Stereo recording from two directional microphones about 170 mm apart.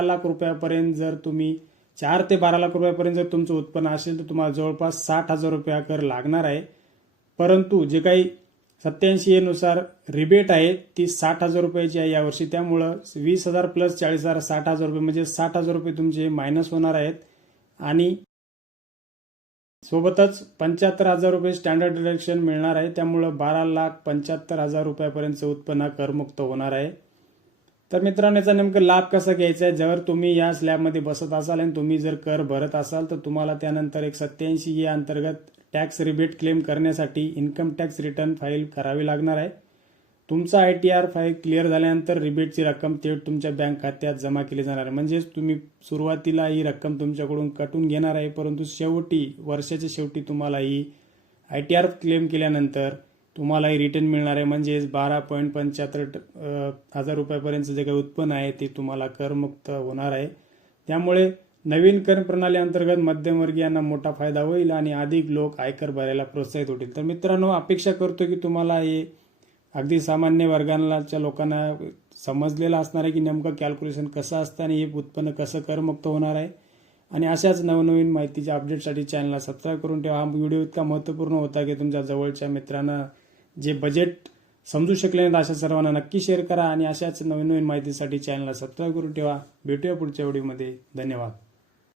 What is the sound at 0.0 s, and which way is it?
Speech, 45° right (ahead or behind).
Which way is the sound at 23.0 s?
45° right (ahead or behind).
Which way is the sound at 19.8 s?
45° right (ahead or behind).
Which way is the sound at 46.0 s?
45° right (ahead or behind).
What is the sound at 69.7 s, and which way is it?
A man's voice, 45° right (ahead or behind).